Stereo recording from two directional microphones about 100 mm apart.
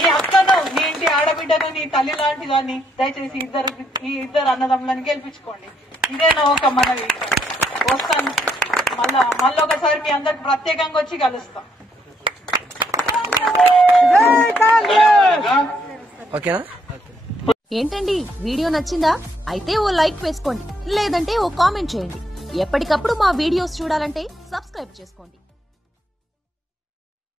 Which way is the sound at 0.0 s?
Centre (ahead or behind).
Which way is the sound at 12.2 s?
60° right (ahead or behind).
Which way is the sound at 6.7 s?
10° left (ahead or behind).